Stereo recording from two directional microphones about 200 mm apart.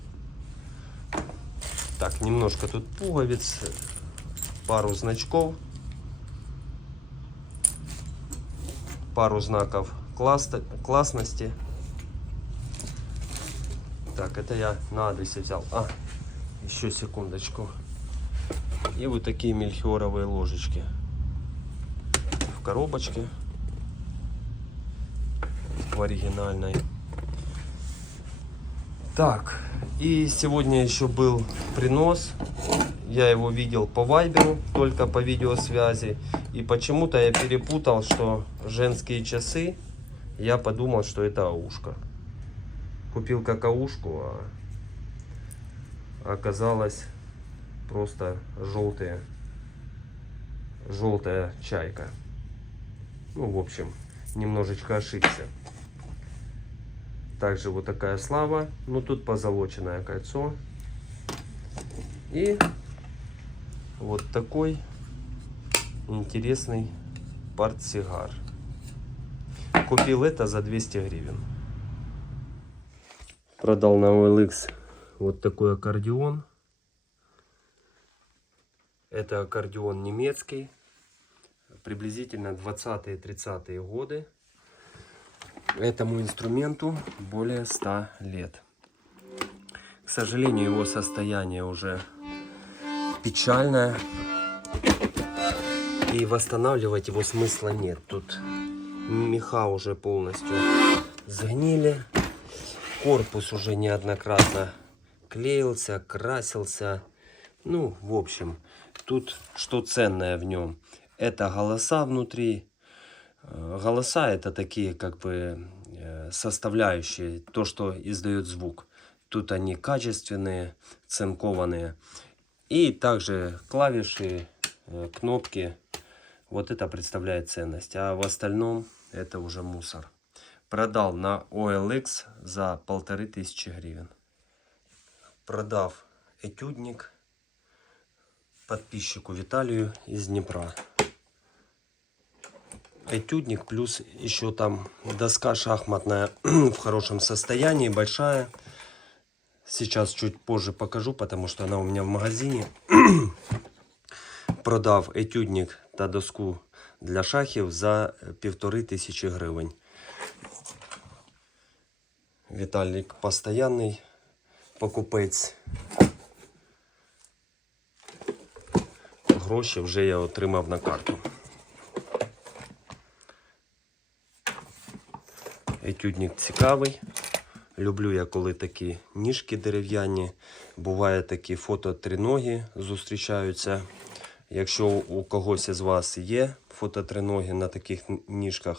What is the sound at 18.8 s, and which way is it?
Speech, 5° right (ahead or behind).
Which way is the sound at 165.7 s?
5° right (ahead or behind).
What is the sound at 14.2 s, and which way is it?
Speech, centre (ahead or behind).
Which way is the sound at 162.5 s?
Centre (ahead or behind).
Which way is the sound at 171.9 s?
5° right (ahead or behind).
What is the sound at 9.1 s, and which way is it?
Speech, centre (ahead or behind).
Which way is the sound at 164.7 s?
10° right (ahead or behind).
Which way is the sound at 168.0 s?
5° right (ahead or behind).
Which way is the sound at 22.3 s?
Centre (ahead or behind).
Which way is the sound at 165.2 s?
15° right (ahead or behind).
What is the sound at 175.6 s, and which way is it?
Speech, 5° right (ahead or behind).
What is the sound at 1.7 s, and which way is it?
Speech, 5° right (ahead or behind).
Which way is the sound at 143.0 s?
Centre (ahead or behind).